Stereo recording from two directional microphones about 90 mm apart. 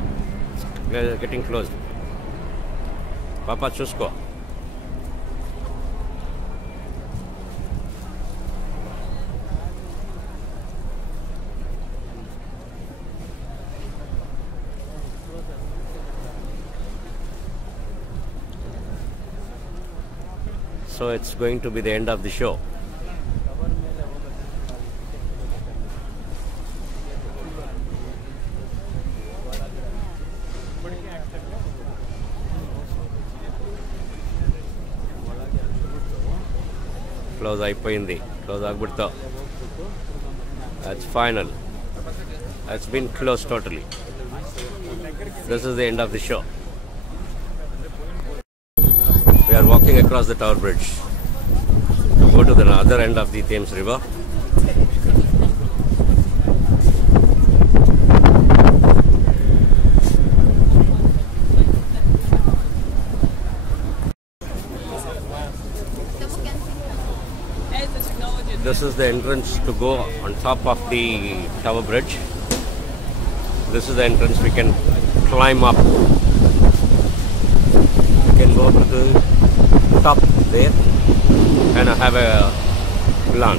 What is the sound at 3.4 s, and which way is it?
Speech, centre (ahead or behind).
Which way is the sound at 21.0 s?
15° right (ahead or behind).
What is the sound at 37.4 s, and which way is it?
Speech, 10° right (ahead or behind).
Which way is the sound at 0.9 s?
Centre (ahead or behind).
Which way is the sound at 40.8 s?
10° right (ahead or behind).